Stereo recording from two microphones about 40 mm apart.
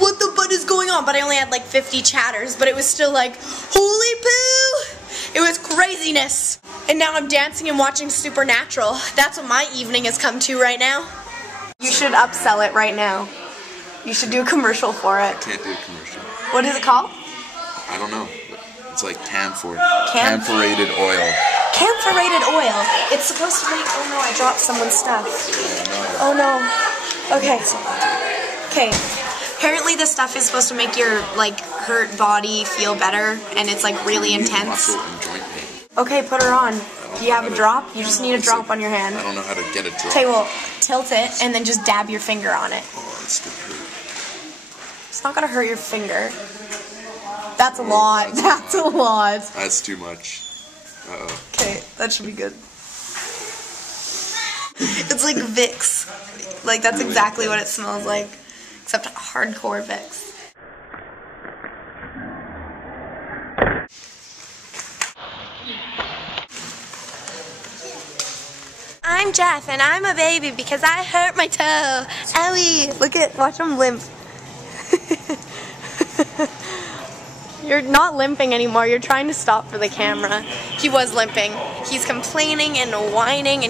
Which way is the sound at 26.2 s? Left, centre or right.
Centre.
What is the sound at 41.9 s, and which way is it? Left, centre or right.
A woman's voice, right.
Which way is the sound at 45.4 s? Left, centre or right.
Right.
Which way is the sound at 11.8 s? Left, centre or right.
Centre.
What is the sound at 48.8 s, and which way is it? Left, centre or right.
A woman's voice, right.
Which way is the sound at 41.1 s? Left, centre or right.
Right.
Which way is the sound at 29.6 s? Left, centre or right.
Centre.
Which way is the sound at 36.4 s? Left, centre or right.
Right.